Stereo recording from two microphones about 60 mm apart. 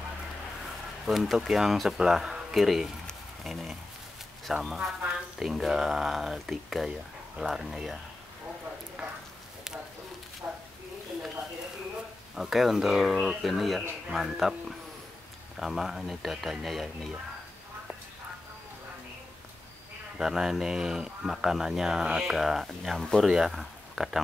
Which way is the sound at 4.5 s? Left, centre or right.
Centre.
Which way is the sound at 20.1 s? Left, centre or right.
Centre.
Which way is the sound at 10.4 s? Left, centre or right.
Centre.